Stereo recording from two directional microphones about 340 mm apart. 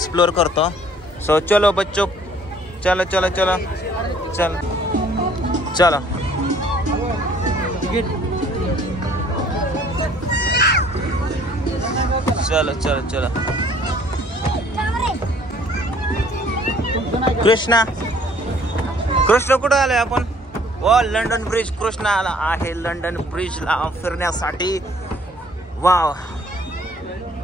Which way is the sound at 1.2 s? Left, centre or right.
Centre.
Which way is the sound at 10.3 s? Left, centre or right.
Left.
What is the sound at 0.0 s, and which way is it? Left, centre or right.
Speech, centre.